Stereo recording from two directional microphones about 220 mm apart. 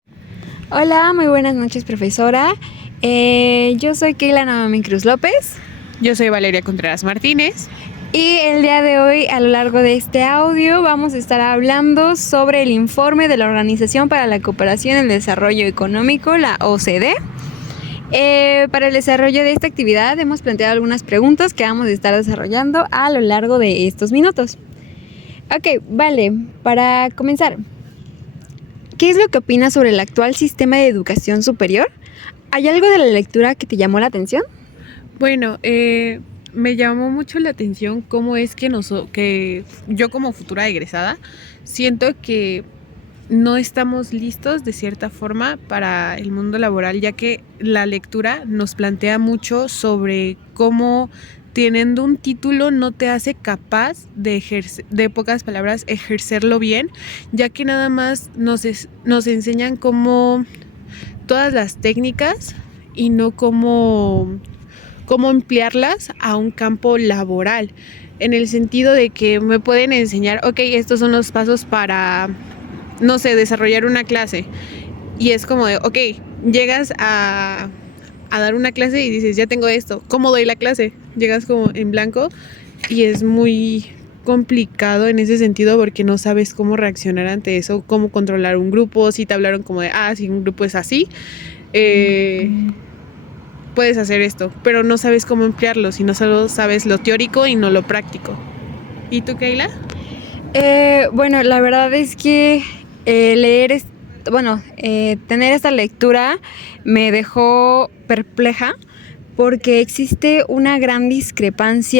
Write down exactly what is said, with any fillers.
Hola, muy buenas noches, profesora. Eh, yo soy Keila Naomi Cruz López. Yo soy Valeria Contreras Martínez. Y el día de hoy, a lo largo de este audio, vamos a estar hablando sobre el informe de la Organización para la Cooperación y el Desarrollo Económico, la O C D. Eh, para el desarrollo de esta actividad hemos planteado algunas preguntas que vamos a estar desarrollando a lo largo de estos minutos. Ok, vale, para comenzar, ¿qué es lo que opinas sobre el actual sistema de educación superior? ¿Hay algo de la lectura que te llamó la atención? Bueno, eh, me llamó mucho la atención cómo es que, nos, que yo como futura egresada siento que no estamos listos de cierta forma para el mundo laboral, ya que la lectura nos plantea mucho sobre cómo teniendo un título no te hace capaz de ejercer, de pocas palabras, ejercerlo bien, ya que nada más nos, es, nos enseñan como todas las técnicas y no cómo, cómo emplearlas a un campo laboral, en el sentido de que me pueden enseñar, ok, estos son los pasos para, no sé, desarrollar una clase, y es como de, ok, llegas a... a dar una clase y dices, ya tengo esto, ¿cómo doy la clase? Llegas como en blanco y es muy complicado en ese sentido porque no sabes cómo reaccionar ante eso, cómo controlar un grupo, si te hablaron como de, ah, si un grupo es así, eh, puedes hacer esto, pero no sabes cómo emplearlo, sino solo sabes lo teórico y no lo práctico. ¿Y tú, Keila? Eh, bueno, la verdad es que eh, leer es Bueno, eh, tener esta lectura me dejó perpleja porque existe una gran discrepancia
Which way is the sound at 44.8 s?
50° left (ahead or behind).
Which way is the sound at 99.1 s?
50° left (ahead or behind).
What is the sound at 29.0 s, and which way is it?
Speech, 30° left (ahead or behind).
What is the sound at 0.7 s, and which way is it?
A woman's voice, 15° left (ahead or behind).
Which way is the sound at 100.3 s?
20° left (ahead or behind).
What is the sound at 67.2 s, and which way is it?
Speech, 35° left (ahead or behind).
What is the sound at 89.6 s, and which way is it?
Speech, 40° left (ahead or behind).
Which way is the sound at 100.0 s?
5° left (ahead or behind).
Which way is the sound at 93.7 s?
40° left (ahead or behind).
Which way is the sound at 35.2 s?
45° left (ahead or behind).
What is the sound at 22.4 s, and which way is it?
Speech, 15° left (ahead or behind).